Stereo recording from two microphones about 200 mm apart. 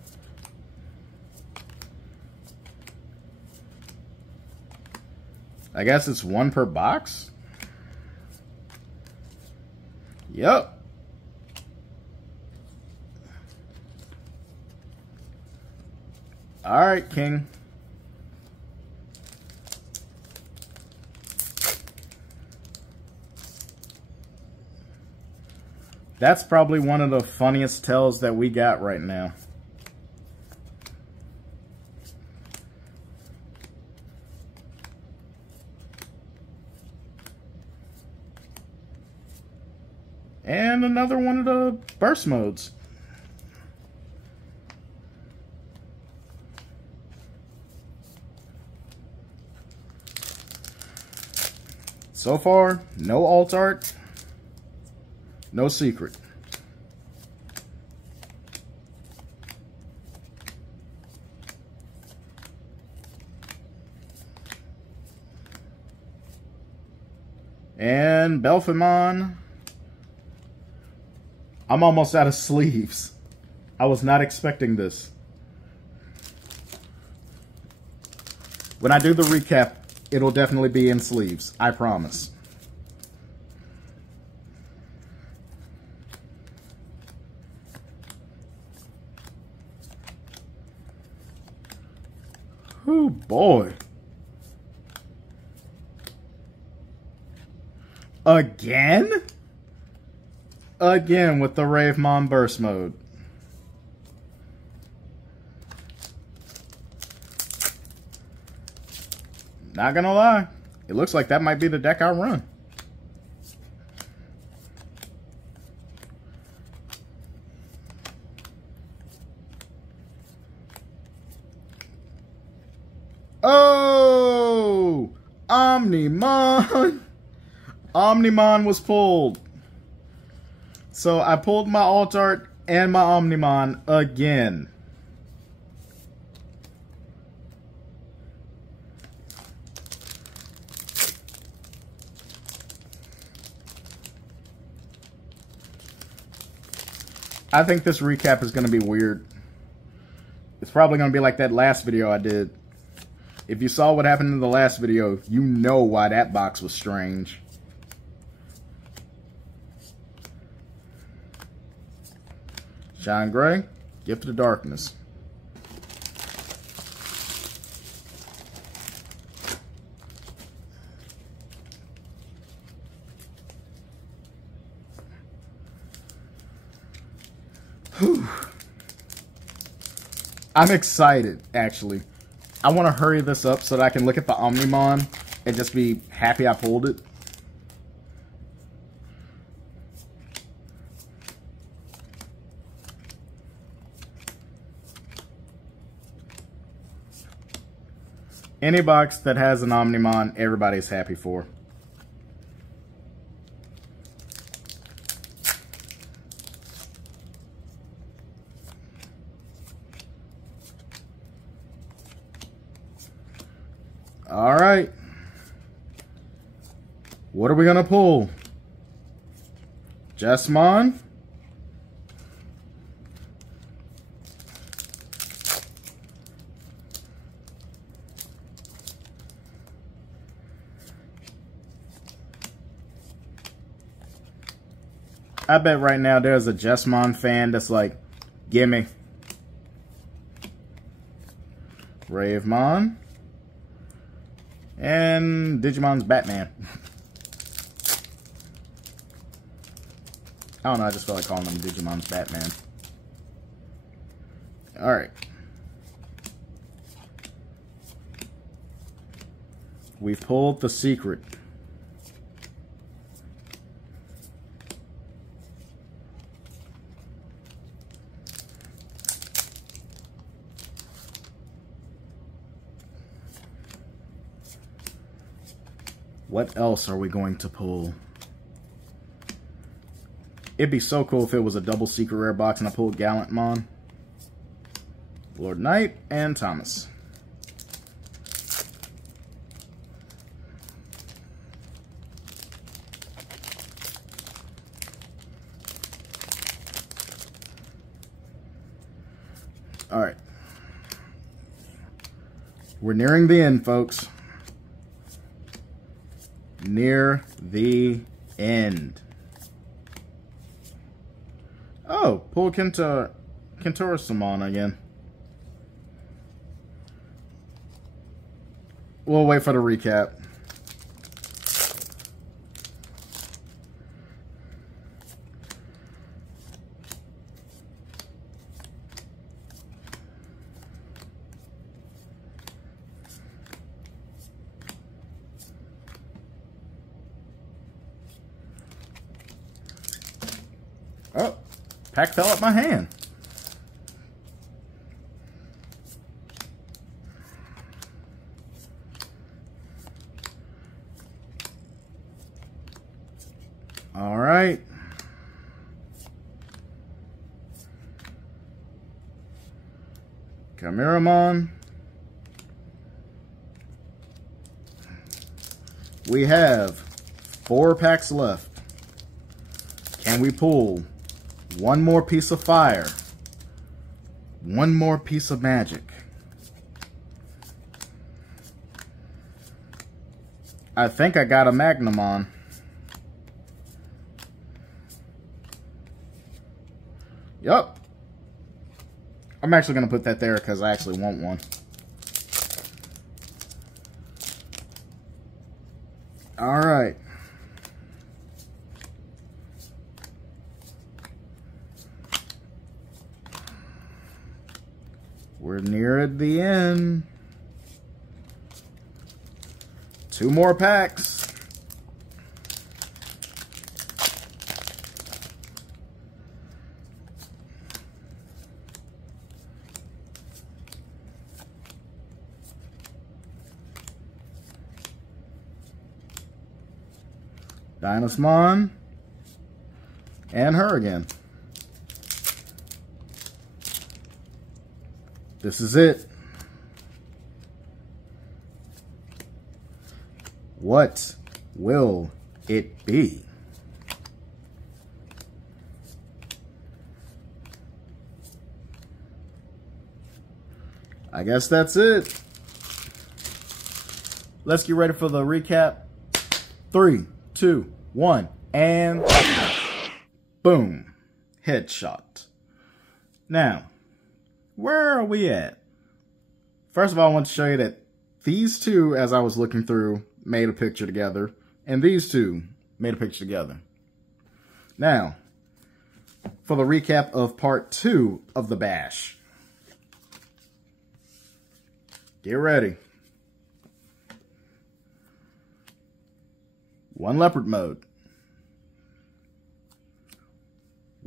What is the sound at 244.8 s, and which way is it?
Speech, 10° right (ahead or behind).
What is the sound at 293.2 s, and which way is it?
Crumpling, 15° right (ahead or behind).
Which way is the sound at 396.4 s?
10° right (ahead or behind).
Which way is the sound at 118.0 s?
5° left (ahead or behind).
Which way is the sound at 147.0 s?
10° right (ahead or behind).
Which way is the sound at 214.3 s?
10° right (ahead or behind).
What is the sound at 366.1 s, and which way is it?
Speech, 15° right (ahead or behind).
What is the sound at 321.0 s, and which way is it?
Crumpling, 20° right (ahead or behind).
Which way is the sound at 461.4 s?
5° right (ahead or behind).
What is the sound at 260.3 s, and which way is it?
Speech, 10° right (ahead or behind).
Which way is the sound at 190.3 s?
5° left (ahead or behind).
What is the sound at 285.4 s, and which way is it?
Speech, 10° right (ahead or behind).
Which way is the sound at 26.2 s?
10° right (ahead or behind).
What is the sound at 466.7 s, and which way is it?
Speech, 10° right (ahead or behind).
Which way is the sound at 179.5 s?
15° right (ahead or behind).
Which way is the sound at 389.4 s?
5° right (ahead or behind).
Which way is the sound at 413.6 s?
20° right (ahead or behind).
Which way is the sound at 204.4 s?
5° right (ahead or behind).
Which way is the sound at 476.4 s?
10° right (ahead or behind).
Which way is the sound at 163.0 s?
10° right (ahead or behind).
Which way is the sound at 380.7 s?
10° right (ahead or behind).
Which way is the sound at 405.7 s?
10° right (ahead or behind).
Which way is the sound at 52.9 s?
15° right (ahead or behind).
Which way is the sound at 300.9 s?
5° left (ahead or behind).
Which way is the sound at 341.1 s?
15° right (ahead or behind).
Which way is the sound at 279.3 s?
5° left (ahead or behind).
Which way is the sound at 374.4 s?
5° right (ahead or behind).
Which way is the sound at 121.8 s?
10° left (ahead or behind).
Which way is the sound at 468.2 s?
10° right (ahead or behind).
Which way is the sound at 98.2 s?
5° right (ahead or behind).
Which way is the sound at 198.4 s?
10° right (ahead or behind).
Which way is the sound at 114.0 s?
5° left (ahead or behind).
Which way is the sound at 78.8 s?
5° right (ahead or behind).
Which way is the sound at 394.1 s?
35° right (ahead or behind).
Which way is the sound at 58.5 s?
5° left (ahead or behind).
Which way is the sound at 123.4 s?
5° right (ahead or behind).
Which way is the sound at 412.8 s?
25° right (ahead or behind).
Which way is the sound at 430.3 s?
10° right (ahead or behind).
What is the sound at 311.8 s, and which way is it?
Speech, 10° right (ahead or behind).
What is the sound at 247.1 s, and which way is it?
Crumpling, 20° right (ahead or behind).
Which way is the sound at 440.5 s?
15° right (ahead or behind).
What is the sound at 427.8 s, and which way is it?
Speech, 10° right (ahead or behind).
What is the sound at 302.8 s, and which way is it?
Speech, 15° right (ahead or behind).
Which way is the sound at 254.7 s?
5° right (ahead or behind).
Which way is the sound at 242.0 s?
10° right (ahead or behind).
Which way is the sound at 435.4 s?
10° right (ahead or behind).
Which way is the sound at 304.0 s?
10° right (ahead or behind).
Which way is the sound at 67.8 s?
5° right (ahead or behind).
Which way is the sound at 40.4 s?
10° right (ahead or behind).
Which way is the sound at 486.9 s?
10° right (ahead or behind).